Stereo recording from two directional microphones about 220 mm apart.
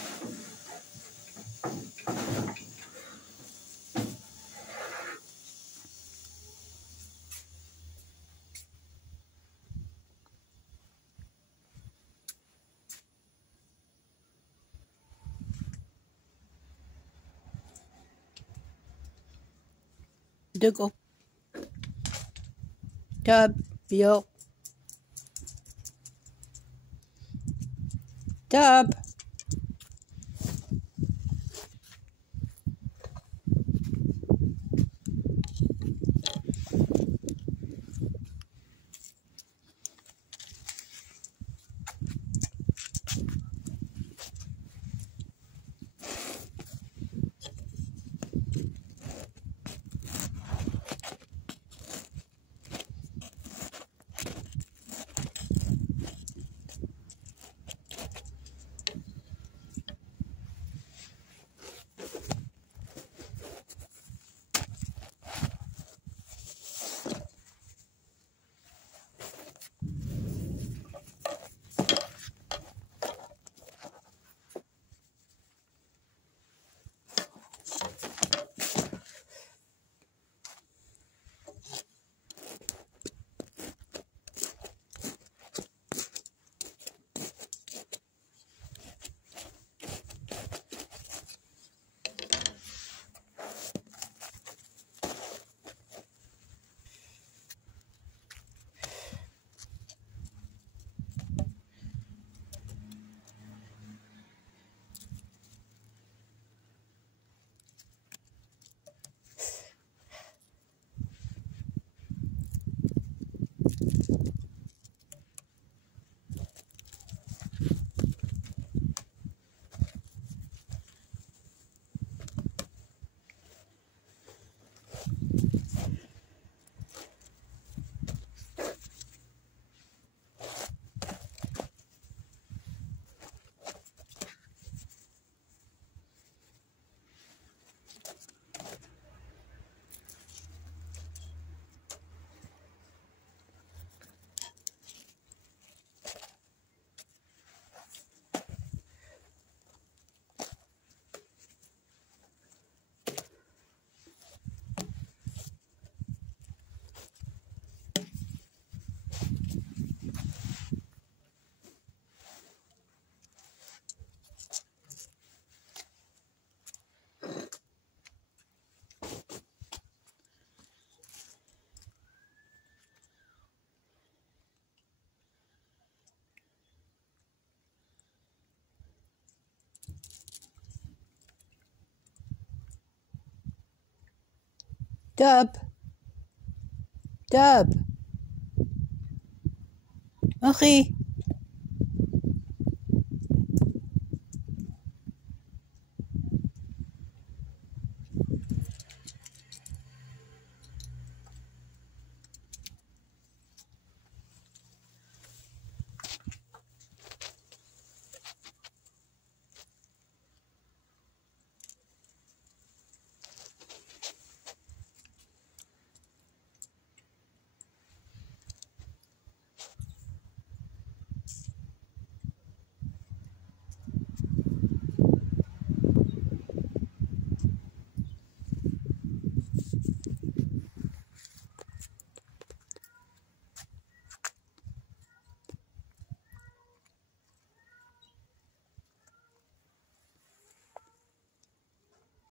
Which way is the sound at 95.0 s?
20° left (ahead or behind).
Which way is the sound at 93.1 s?
10° left (ahead or behind).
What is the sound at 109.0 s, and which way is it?
Vehicle, 5° left (ahead or behind).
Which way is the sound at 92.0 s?
35° left (ahead or behind).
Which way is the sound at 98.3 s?
Centre (ahead or behind).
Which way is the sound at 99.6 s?
15° left (ahead or behind).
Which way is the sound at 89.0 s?
5° left (ahead or behind).